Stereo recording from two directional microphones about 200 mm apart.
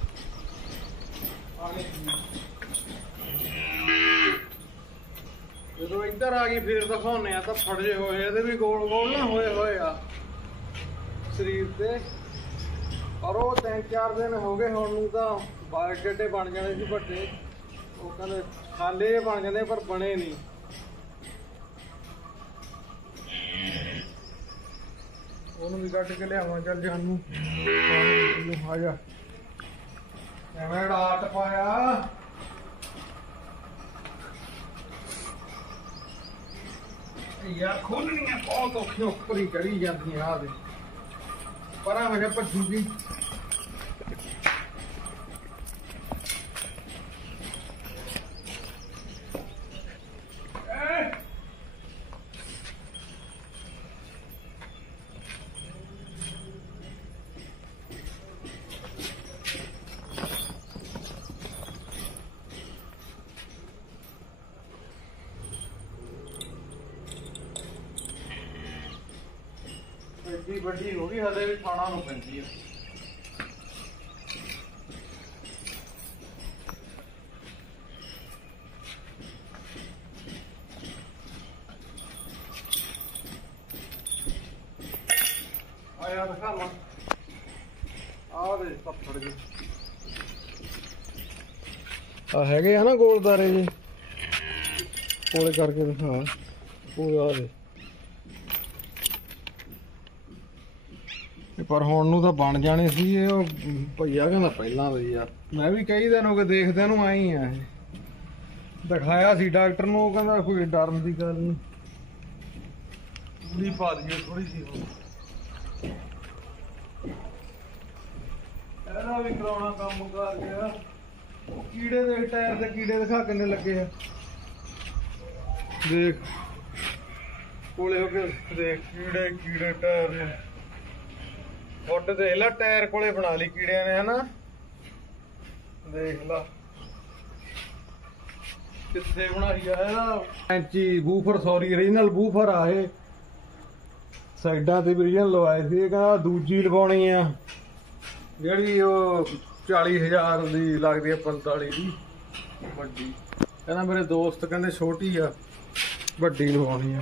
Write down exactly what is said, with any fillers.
ਜਦੋਂ ਇੱਧਰ ਆ ਗਈ ਫੇਰ ਦਿਖਾਉਣੇ ਆ ਤਾਂ ਫੜੇ ਹੋਏ ਇਹਦੇ ਵੀ ਗੋਲ ਗੋਲ ਨਾ ਹੋਏ ਹੋਏ ਆ ਸਰੀਰ ਤੇ ਔਰ ਉਹ ਤਿੰਨ ਚਾਰ ਦਿਨ ਹੋ ਗਏ ਹੁਣ ਨੂੰ ਤਾਂ ਬਾਲ ਗੱਡੇ ਬਣ ਜਾਣੇ ਸੀ ਵੱਡੇ ਉਹ ਕਹਿੰਦੇ ਖਾਲੇ ਬਣ ਜਾਂਦੇ ਪਰ ਬਣੇ ਨਹੀਂ ਉਹਨੂੰ ਵੀ ਕੱਢ ਕੇ ਲਿਆਵਾਂ ਚੱਲ ਜਾਨੂੰ ਆ ਜਾ ਐਵੇਂ ਰਾਤ ਪਾਇਆ ਯਾਰ ਖੋਲਣੀਆਂ ਬਹੁਤ ਔਖੀਆਂ ਉੱਪਰ ਹੀ ਚੜੀ ਜਾਂਦੀਆਂ ਆ ਦੇ ਪਰਾਂ ਹੋ ਜਾ ਭੱਜੂਗੀ एडी बड़ी हो गई हले भी खाना नूं पैंदी है आया दिखा ला आ दे पत्थर जी आ हैगे है ना गोलदारे जी पूरे करके दिखा पूरे आ दे पर हुण नूं तां बन जाने सी भैया कहंदा पहलां दा यार मैं भी कई दिन हो गए देखदे नूं आई आ दिखाया सी डॉक्टर नूं कहंदा कोई डरन दी गल नहीं पूरी पा दईए थोड़ी सी ਇਹਦਾ भी कराउणा काम कर गया कीड़े दे टायर ते कीड़े दिखा किन्ने लगे आ देख कोले हो के देख कीड़े कीड़े टायर ने फुट देख ला टायर कोले बना ली कीड़े ने है ना देख ला किथे बनाई है इंची बूफर सॉरी ओरिजिनल बूफर आए साइडा ते ओरिजिनल लवाए थे कहंदा दूजी लगाउणी आ जिहड़ी ओ चाली हजार दी लगदी है पैंताली दी वड्डी कहंदा मेरे दोस्त कहंदे छोटी आ वड्डी लगाउणी आ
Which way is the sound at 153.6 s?
5° left (ahead or behind).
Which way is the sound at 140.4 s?
50° right (ahead or behind).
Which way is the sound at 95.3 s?
35° left (ahead or behind).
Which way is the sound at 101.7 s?
30° left (ahead or behind).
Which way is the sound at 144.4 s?
25° right (ahead or behind).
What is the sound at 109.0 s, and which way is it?
Speech, 60° left (ahead or behind).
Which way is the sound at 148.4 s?
20° right (ahead or behind).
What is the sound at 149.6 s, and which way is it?
Speech, 5° left (ahead or behind).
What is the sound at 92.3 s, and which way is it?
Speech, 40° left (ahead or behind).